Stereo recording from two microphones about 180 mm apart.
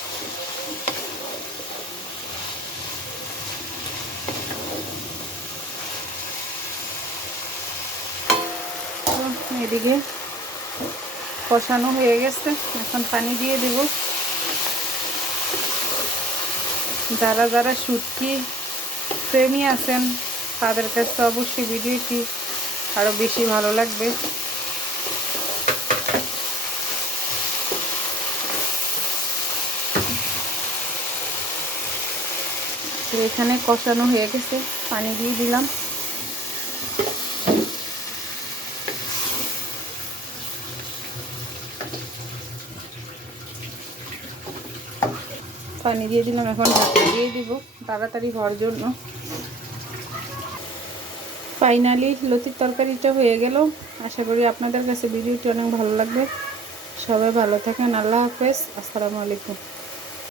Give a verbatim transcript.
এদিকে কষানো হয়ে গেছে, এখন পানি দিয়ে দেব। যারা যারা শুটকি প্রেমী আছেন তাদের কাছে অবশ্যই ভিডিওটি আরো বেশি ভালো লাগবে। এখানে কষানো হয়ে গেছে, পানি দিয়ে দিলাম। পানি দিয়ে দিলাম, এখন ঢাকা দিয়ে দিব তাড়াতাড়ি হওয়ার জন্য। ফাইনালি লতির তরকারিটা হয়ে গেল। আশা করি আপনাদের কাছে ভিডিওটি অনেক ভালো লাগবে। সবাই ভালো থাকেন। আল্লাহ হাফেজ। আসসালামু আলাইকুম।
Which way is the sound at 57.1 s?
35° right (ahead or behind).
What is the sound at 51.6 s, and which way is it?
Speech, 35° right (ahead or behind).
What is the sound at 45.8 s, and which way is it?
Speech, 30° right (ahead or behind).